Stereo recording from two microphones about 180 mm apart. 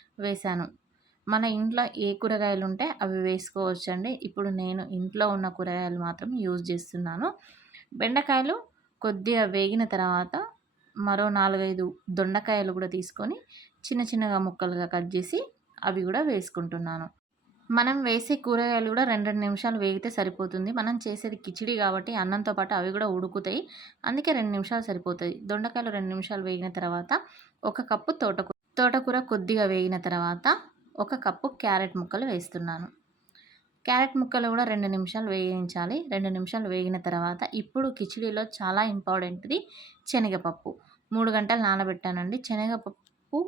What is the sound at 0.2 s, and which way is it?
A woman's voice, 25° right (ahead or behind).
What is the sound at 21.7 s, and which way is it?
A woman's voice, 20° right (ahead or behind).